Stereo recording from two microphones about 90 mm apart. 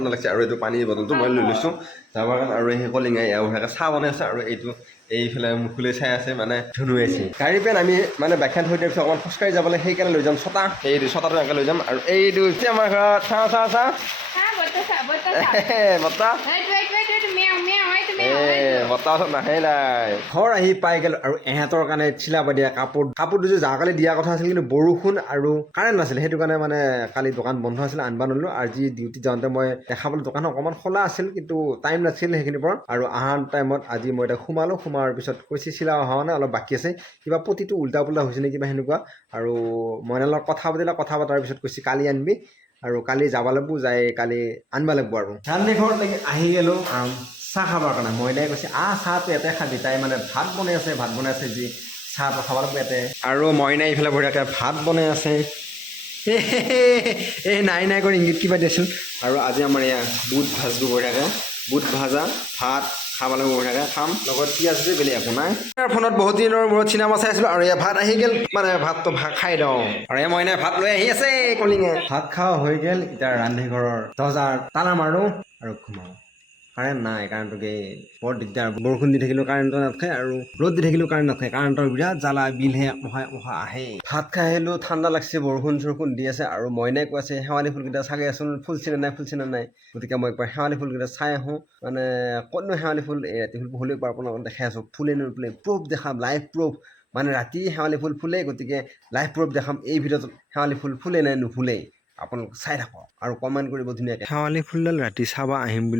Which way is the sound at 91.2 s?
30° right (ahead or behind).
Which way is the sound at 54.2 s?
25° right (ahead or behind).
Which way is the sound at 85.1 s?
20° right (ahead or behind).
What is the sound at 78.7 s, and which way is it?
Speech, 5° left (ahead or behind).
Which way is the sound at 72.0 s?
20° right (ahead or behind).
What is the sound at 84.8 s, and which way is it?
Speech, 35° right (ahead or behind).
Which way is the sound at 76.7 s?
30° right (ahead or behind).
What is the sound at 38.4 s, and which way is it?
Speech, 25° right (ahead or behind).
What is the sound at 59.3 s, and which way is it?
Speech, 40° left (ahead or behind).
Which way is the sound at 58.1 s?
35° right (ahead or behind).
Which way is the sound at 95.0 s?
30° right (ahead or behind).